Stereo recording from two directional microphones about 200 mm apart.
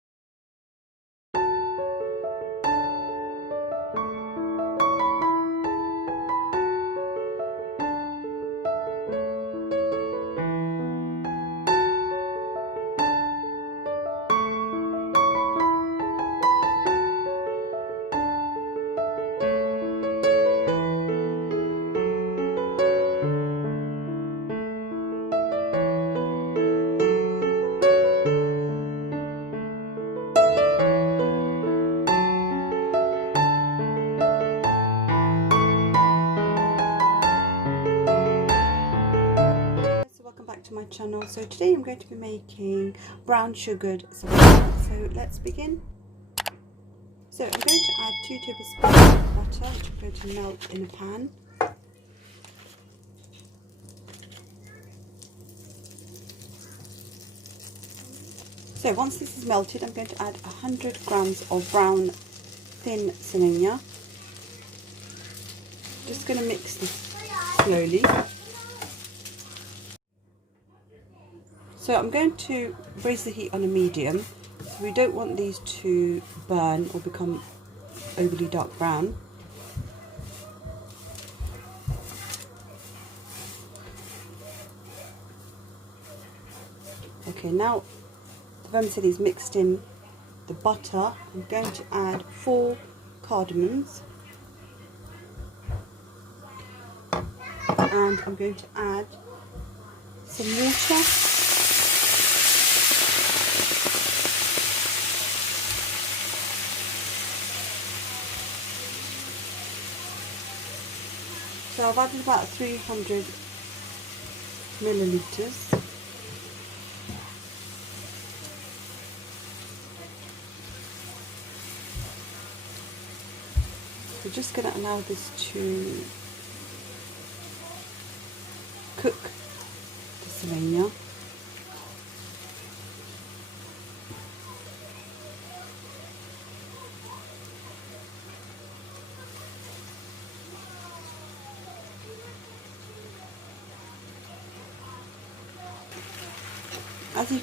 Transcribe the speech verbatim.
To my channel. So today I'm going to be making brown sugared salad. So let's begin. So I'm going to add two tablespoons of butter, which I'm going to melt in a pan. So once this is melted, I'm going to add one hundred grams of brown thin semenya. Just going to mix this slowly. So I'm going to raise the heat on a medium. So we don't want these to burn or become overly dark brown. Okay, now the vermicelli is mixed in the butter. I'm going to add four cardamoms. And I'm going to add some water. So I've added about three hundred milliliters. We're just going to allow this to cook the semenya. As you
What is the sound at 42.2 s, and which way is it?
Speech, 30° right (ahead or behind).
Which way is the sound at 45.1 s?
30° right (ahead or behind).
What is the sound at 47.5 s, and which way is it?
Speech, centre (ahead or behind).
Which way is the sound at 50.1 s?
35° right (ahead or behind).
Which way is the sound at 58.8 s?
30° right (ahead or behind).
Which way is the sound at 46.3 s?
Centre (ahead or behind).